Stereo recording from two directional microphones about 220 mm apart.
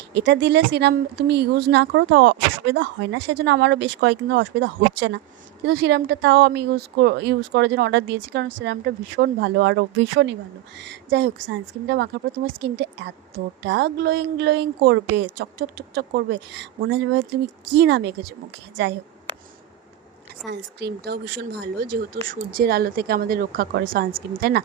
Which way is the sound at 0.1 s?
55° right (ahead or behind).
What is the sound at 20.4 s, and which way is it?
A woman's voice, 50° right (ahead or behind).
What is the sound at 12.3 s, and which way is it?
A woman's voice, 50° right (ahead or behind).